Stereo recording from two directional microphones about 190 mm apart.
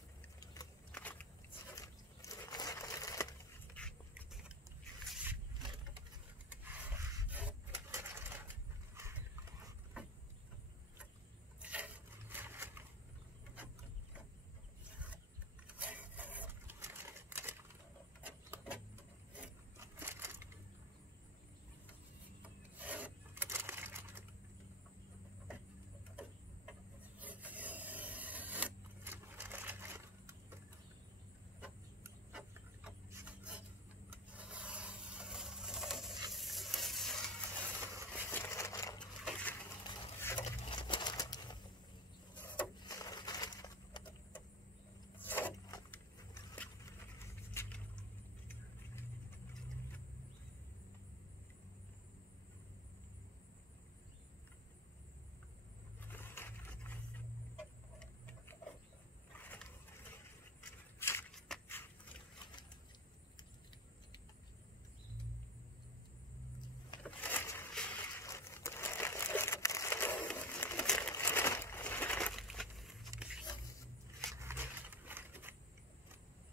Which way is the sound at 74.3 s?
15° right (ahead or behind).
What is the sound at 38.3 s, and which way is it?
Crushing, 15° left (ahead or behind).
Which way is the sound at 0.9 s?
5° left (ahead or behind).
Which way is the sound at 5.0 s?
5° right (ahead or behind).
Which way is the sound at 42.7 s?
20° left (ahead or behind).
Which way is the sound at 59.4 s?
10° left (ahead or behind).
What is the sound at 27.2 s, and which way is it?
Rub, 10° right (ahead or behind).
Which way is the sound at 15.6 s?
10° right (ahead or behind).